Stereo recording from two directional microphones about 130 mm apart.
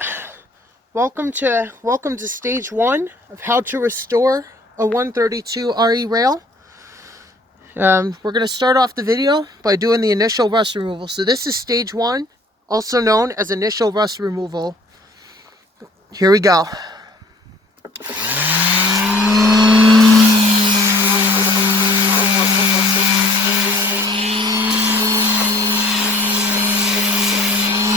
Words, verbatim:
welcome to welcome to stage one of how to restore a one thirty-two R E rail. Um, we're going to start off the video by doing the initial rust removal. So this is stage one, also known as initial rust removal. Here we go.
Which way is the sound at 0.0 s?
15° right (ahead or behind).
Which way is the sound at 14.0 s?
30° right (ahead or behind).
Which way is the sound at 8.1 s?
35° right (ahead or behind).